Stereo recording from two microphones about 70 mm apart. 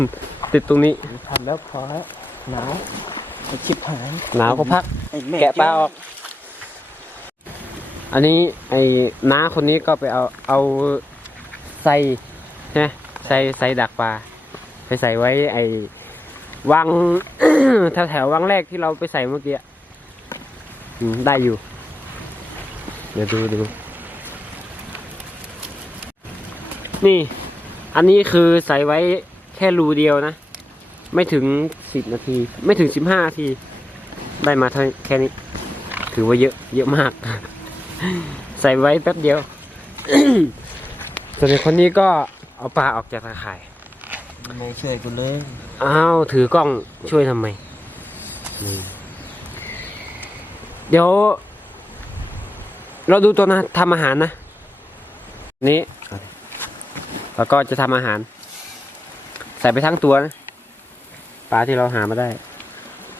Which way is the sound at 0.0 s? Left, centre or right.
Left.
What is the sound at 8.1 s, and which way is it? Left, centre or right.
Speech, left.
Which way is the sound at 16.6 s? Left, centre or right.
Left.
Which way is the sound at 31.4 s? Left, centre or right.
Right.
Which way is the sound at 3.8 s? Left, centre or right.
Left.